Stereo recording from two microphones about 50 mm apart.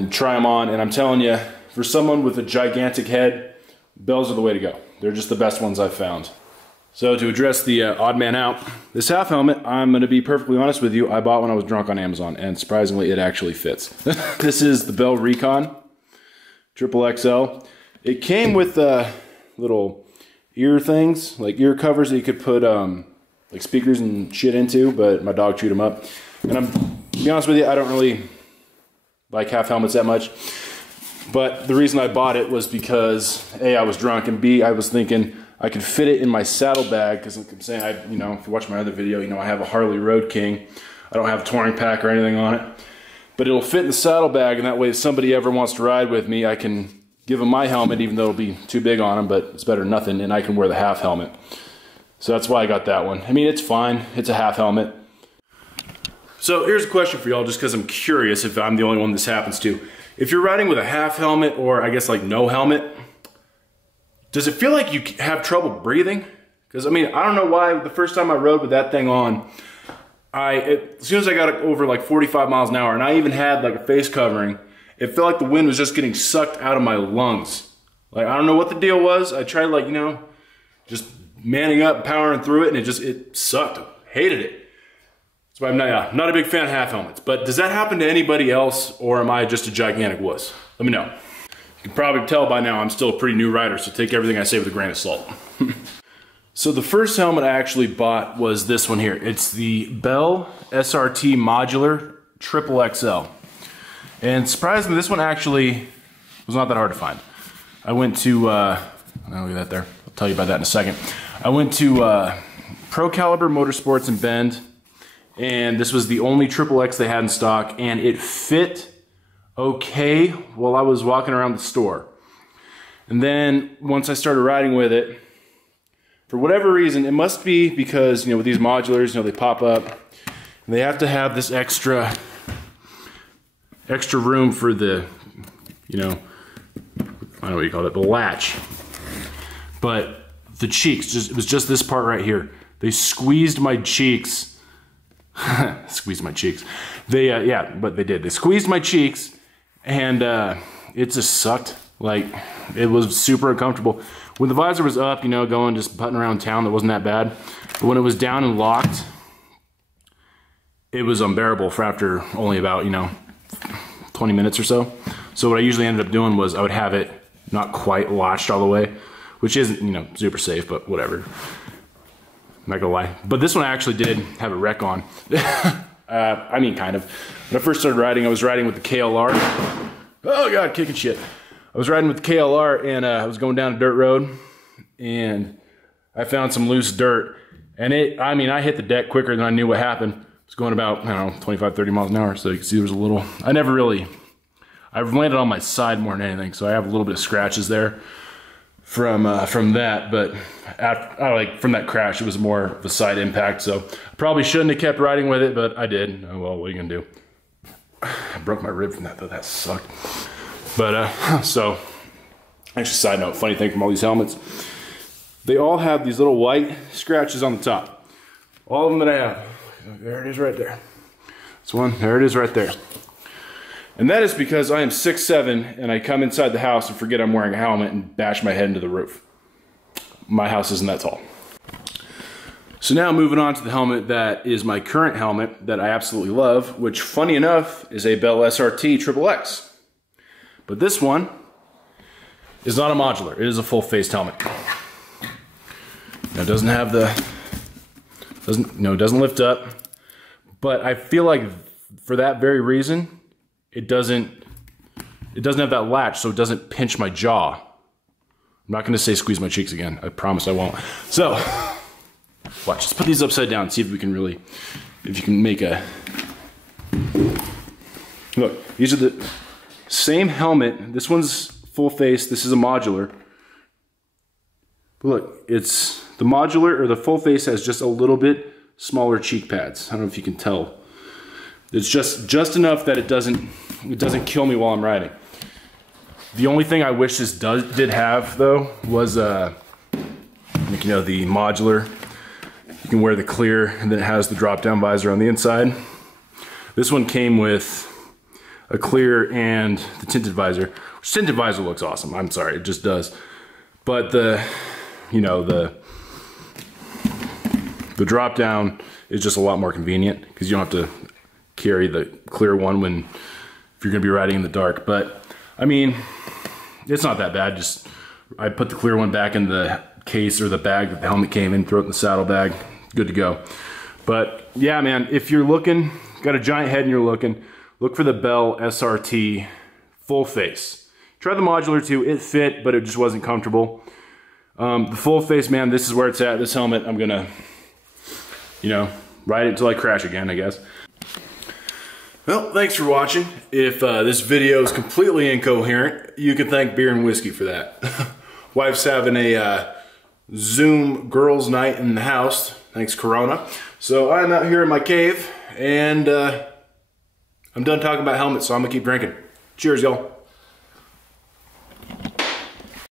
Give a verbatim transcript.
and try them on. And I'm telling you, for someone with a gigantic head, bells are the way to go. They're just the best ones I've found. So to address the uh, odd man out, this half helmet, I'm going to be perfectly honest with you, I bought when I was drunk on Amazon, and surprisingly it actually fits. This is the Bell Recon triple X L. It came with uh, little ear things, like ear covers that you could put um, like speakers and shit into, but my dog chewed them up. And I'm, to be honest with you, I don't really like half helmets that much. But the reason I bought it was because A, I was drunk, and B, I was thinking I could fit it in my saddlebag, because like I'm saying, I, you know, if you watch my other video, you know I have a Harley Road King. I don't have a touring pack or anything on it. But it'll fit in the saddlebag, and that way if somebody ever wants to ride with me, I can give them my helmet, even though it'll be too big on them, but it's better than nothing, and I can wear the half helmet. So that's why I got that one. I mean, it's fine. It's a half helmet. So here's a question for y'all, just because I'm curious if I'm the only one this happens to. If you're riding with a half helmet, or I guess like no helmet, does it feel like you have trouble breathing? Because I mean, I don't know why, the first time I rode with that thing on, I it, as soon as I got over like forty-five miles an hour, and I even had like a face covering, it felt like the wind was just getting sucked out of my lungs. Like, I don't know what the deal was. I tried like, you know, just manning up, powering through it, and it just, it sucked. Hated it. So I'm not, yeah, not a big fan of half helmets. But does that happen to anybody else, or am I just a gigantic wuss? Let me know. You can probably tell by now I'm still a pretty new rider, so take everything I say with a grain of salt. So the first helmet I actually bought was this one here. It's the Bell S R T Modular triple X L. And surprisingly, this one actually was not that hard to find. I went to, uh, oh, look at that there. I'll tell you about that in a second. I went to uh, Pro Caliber Motorsports in Bend, and this was the only triple X they had in stock, and it fit okay while I was walking around the store. And then once I started riding with it, for whatever reason, it must be because, you know, with these modulars, you know, they pop up, and they have to have this extra extra room for the, you know, I don't know what you call it, the latch. But the cheeks, just, it was just this part right here. They squeezed my cheeks. Squeezed my cheeks. They, uh, yeah, but they did. They squeezed my cheeks, and uh, it just sucked. Like, it was super uncomfortable. When the visor was up, you know, going, just putting around town, that wasn't that bad. But when it was down and locked, it was unbearable for after only about, you know, twenty minutes or so. So what I usually ended up doing was I would have it not quite latched all the way, which isn't, you know, super safe, but whatever. I'm not gonna lie. But this one I actually did have a wreck on. uh, I mean, kind of. When I first started riding, I was riding with the K L R. Oh God, kicking shit. I was riding with the K L R, and uh, I was going down a dirt road, and I found some loose dirt. And it, I mean, I hit the deck quicker than I knew what happened. I was going about, I don't know, twenty-five, thirty miles an hour. So you can see there's a little, I never really, I've landed on my side more than anything. So I have a little bit of scratches there from uh, from that. But after, I like from that crash, it was more of a side impact. So I probably shouldn't have kept riding with it, but I did. Oh, well, what are you gonna do? I broke my rib from that though, that sucked. But uh, so, actually side note, funny thing from all these helmets, they all have these little white scratches on the top. All of them that I have. There it is right there. This one, there it is right there. And that is because I am six seven and I come inside the house and forget I'm wearing a helmet and bash my head into the roof. My house isn't that tall. So now moving on to the helmet that is my current helmet that I absolutely love, which funny enough is a Bell S R T Triple X. But this one is not a modular, it is a full-faced helmet. Now it doesn't have the, doesn't, no, it doesn't lift up, but I feel like for that very reason, it doesn't, it doesn't have that latch, so it doesn't pinch my jaw. I'm not gonna say squeeze my cheeks again, I promise I won't. So, watch, let's put these upside down and see if we can really, if you can make a, look, these are the same helmet. This one's full face, this is a modular. But look, it's, the modular or the full face has just a little bit smaller cheek pads. I don't know if you can tell. It's just, just enough that it doesn't, it doesn't kill me while I'm riding. The only thing I wish this does, did have though was, uh, like, you know, the modular. You can wear the clear and then it has the drop down visor on the inside. This one came with a clear and the tinted visor, which tinted visor looks awesome. I'm sorry, it just does. But the, you know, the, the drop down is just a lot more convenient because you don't have to carry the clear one when, if you're gonna be riding in the dark. But I mean, it's not that bad. Just, I put the clear one back in the case or the bag that the helmet came in, throw it in the saddle bag, good to go. But yeah, man, if you're looking, got a giant head and you're looking, look for the Bell S R T full face. Try the modular too, it fit, but it just wasn't comfortable. Um, the full face, man, this is where it's at. This helmet, I'm gonna, you know, ride it until I crash again, I guess. Well, thanks for watching. If uh, this video is completely incoherent, you can thank beer and whiskey for that. Wife's having a uh, Zoom girls' night in the house, thanks Corona. So I'm out here in my cave, and uh, I'm done talking about helmets, so I'm gonna keep drinking. Cheers, y'all.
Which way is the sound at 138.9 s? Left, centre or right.
Centre.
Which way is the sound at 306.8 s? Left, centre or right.
Centre.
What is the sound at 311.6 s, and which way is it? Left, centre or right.
Speech, centre.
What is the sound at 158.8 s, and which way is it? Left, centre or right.
Thunk, centre.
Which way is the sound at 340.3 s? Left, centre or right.
Centre.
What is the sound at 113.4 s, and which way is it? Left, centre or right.
Speech, centre.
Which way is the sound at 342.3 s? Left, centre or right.
Centre.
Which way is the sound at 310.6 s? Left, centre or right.
Right.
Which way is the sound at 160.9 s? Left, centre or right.
Centre.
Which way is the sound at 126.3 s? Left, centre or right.
Centre.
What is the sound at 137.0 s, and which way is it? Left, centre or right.
Speech, centre.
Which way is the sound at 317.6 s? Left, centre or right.
Centre.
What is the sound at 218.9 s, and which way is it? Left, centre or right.
Speech, left.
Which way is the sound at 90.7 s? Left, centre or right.
Centre.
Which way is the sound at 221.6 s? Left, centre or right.
Centre.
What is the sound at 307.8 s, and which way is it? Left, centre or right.
Speech, centre.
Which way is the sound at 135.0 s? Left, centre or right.
Centre.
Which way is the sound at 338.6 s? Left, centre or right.
Centre.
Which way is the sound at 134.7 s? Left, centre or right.
Centre.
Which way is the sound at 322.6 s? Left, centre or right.
Centre.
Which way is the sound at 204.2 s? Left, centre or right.
Centre.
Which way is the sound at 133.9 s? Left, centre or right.
Centre.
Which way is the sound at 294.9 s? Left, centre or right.
Centre.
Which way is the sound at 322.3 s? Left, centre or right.
Right.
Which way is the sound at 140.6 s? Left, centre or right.
Centre.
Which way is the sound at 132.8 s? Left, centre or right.
Centre.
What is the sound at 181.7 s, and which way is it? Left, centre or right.
A man's voice, centre.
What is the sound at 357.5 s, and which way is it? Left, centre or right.
Speech, centre.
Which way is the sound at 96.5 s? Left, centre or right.
Centre.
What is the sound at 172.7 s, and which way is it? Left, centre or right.
Speech, centre.